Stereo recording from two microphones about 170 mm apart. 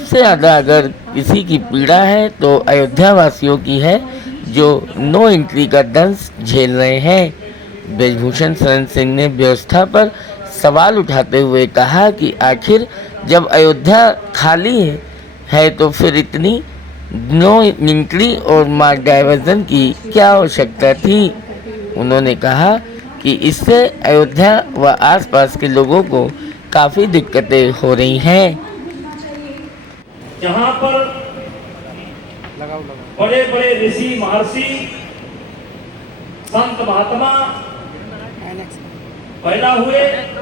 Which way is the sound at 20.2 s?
20° left (ahead or behind).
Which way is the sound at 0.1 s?
25° left (ahead or behind).